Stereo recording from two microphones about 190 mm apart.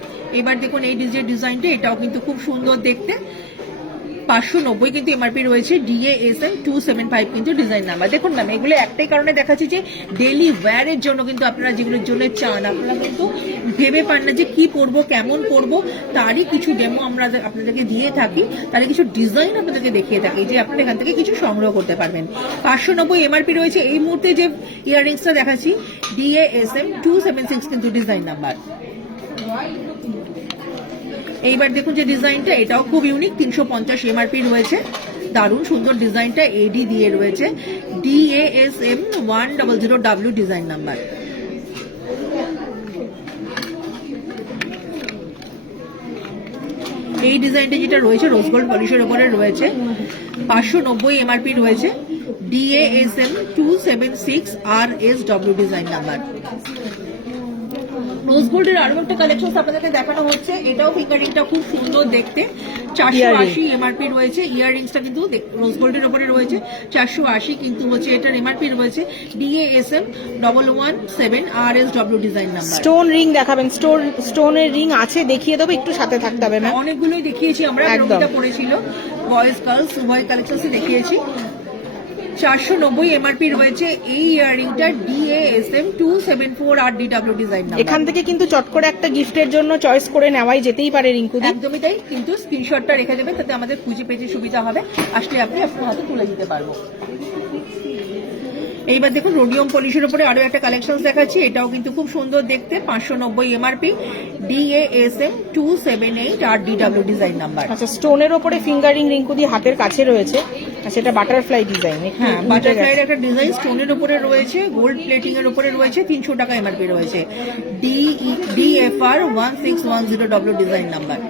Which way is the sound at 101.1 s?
70° right (ahead or behind).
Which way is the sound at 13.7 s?
70° right (ahead or behind).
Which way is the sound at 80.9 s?
70° right (ahead or behind).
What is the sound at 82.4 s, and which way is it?
Speech, 70° right (ahead or behind).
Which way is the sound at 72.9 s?
Centre (ahead or behind).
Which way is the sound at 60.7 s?
70° right (ahead or behind).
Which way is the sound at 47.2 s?
70° right (ahead or behind).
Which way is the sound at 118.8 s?
70° right (ahead or behind).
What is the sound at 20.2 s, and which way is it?
A woman's voice, 70° right (ahead or behind).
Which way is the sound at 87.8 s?
10° left (ahead or behind).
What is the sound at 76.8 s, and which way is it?
A woman's voice, 75° right (ahead or behind).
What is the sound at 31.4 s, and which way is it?
A woman's voice, 70° right (ahead or behind).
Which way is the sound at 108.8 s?
5° left (ahead or behind).